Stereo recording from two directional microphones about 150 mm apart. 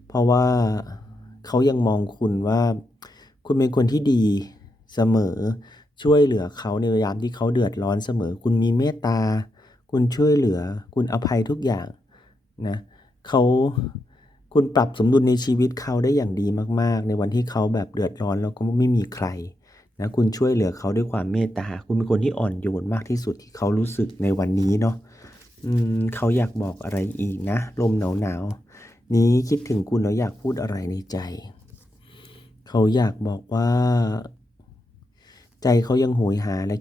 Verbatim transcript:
เพราะว่าเขายังมองคุณว่าคุณเป็นคนที่ดีเสมอช่วยเหลือเขาในยามที่เขาเดือดร้อนเสมอคุณมีเมตตาคุณช่วยเหลือคุณอภัยทุกอย่างนะเขาคุณปรับสมดุลในชีวิตเขาได้อย่างดีมากๆในวันที่เขาแบบเดือดร้อนแล้วก็ไม่มีใครนะคุณช่วยเหลือเขาด้วยความเมตตาคุณเป็นคนที่อ่อนโยนมากที่สุดที่เขารู้สึกในวันนี้เนาะอืมเขาอยากบอกอะไรอีกนะลมหนาวๆนี้คิดถึงคุณแล้วอยากพูดอะไรในใจเขาอยากบอกว่าใจเขายังโหยหาและ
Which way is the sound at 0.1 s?
25° left (ahead or behind).